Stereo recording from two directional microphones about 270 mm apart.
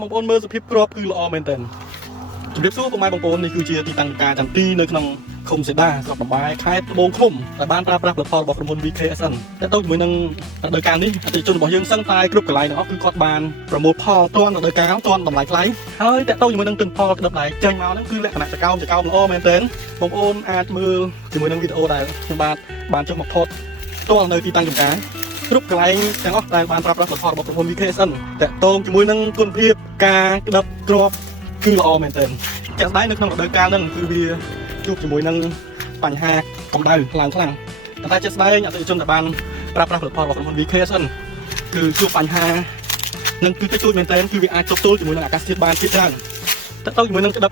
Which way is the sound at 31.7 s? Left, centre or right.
Right.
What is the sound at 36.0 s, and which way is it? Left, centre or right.
Speech, centre.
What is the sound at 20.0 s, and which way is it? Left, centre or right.
Speech, centre.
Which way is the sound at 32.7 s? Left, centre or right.
Centre.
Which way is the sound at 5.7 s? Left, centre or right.
Centre.